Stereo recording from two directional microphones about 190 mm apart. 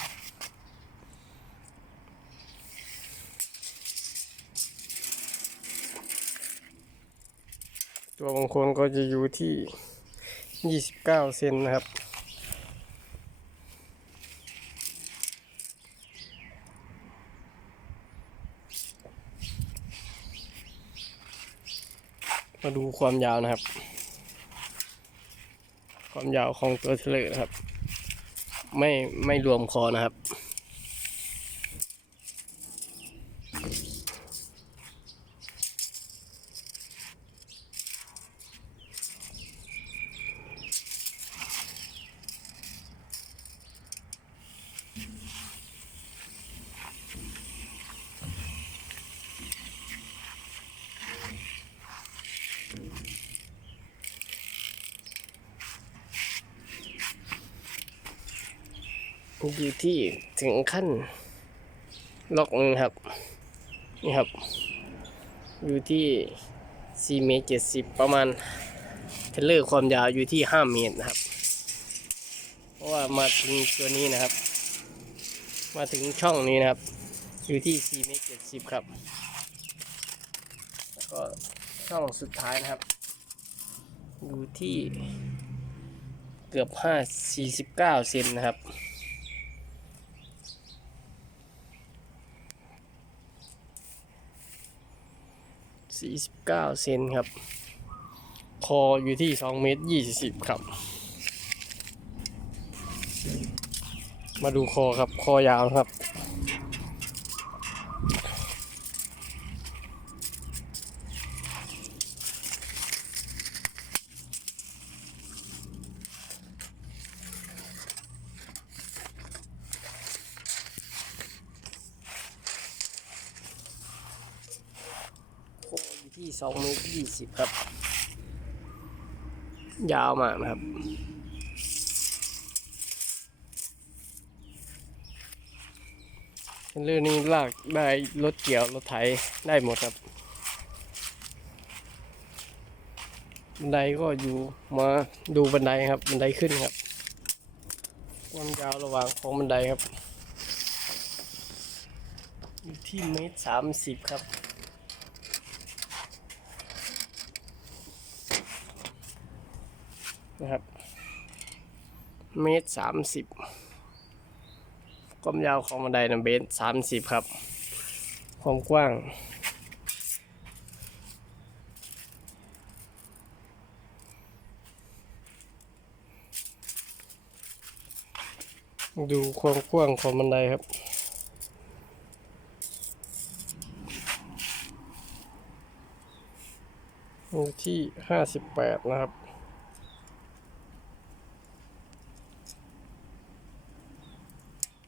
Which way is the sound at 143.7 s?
Centre (ahead or behind).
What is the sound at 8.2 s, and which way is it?
Speech, 10° left (ahead or behind).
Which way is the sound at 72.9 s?
Centre (ahead or behind).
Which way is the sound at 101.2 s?
5° right (ahead or behind).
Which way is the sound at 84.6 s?
Centre (ahead or behind).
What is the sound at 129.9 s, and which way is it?
Speech, 5° right (ahead or behind).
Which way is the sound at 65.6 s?
5° right (ahead or behind).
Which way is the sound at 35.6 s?
25° left (ahead or behind).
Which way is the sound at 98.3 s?
5° left (ahead or behind).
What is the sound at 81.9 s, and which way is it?
Speech, 10° right (ahead or behind).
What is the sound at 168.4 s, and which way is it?
Speech, 20° left (ahead or behind).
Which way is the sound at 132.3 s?
15° left (ahead or behind).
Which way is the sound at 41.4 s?
5° left (ahead or behind).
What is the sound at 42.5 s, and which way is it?
Rattle, 15° left (ahead or behind).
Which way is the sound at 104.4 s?
Centre (ahead or behind).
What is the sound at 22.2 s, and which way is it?
Speech, centre (ahead or behind).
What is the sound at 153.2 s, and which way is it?
Speech, 5° right (ahead or behind).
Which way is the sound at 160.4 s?
5° right (ahead or behind).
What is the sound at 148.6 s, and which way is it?
Speech, 5° right (ahead or behind).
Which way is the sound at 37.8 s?
25° left (ahead or behind).